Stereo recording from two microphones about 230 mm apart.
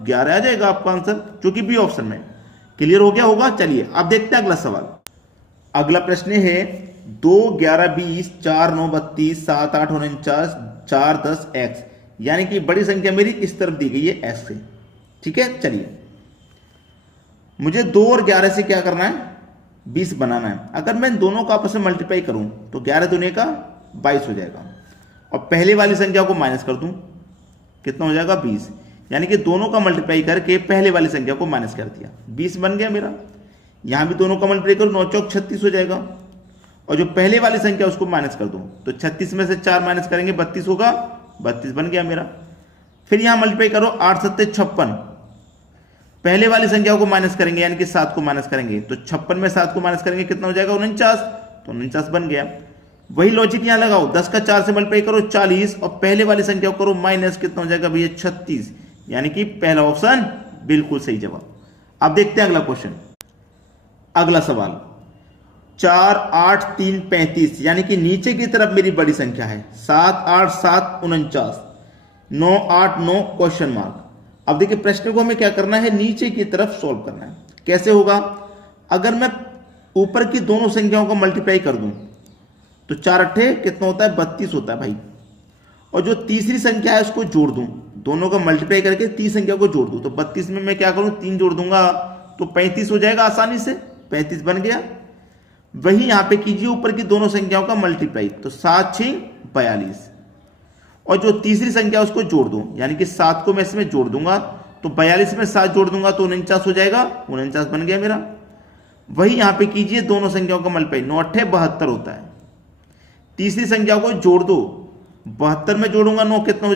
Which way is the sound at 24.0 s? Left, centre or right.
Centre.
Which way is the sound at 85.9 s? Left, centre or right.
Centre.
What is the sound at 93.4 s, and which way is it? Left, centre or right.
A man's voice, centre.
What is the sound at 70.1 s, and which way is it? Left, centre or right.
A man's voice, centre.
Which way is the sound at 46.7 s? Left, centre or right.
Centre.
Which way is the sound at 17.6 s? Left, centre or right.
Centre.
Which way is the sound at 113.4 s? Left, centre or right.
Centre.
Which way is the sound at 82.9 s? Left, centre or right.
Centre.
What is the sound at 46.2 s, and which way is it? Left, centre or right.
A man's voice, centre.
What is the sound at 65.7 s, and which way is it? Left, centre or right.
A man's voice, centre.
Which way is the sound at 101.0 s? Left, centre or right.
Centre.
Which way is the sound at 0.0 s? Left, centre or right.
Centre.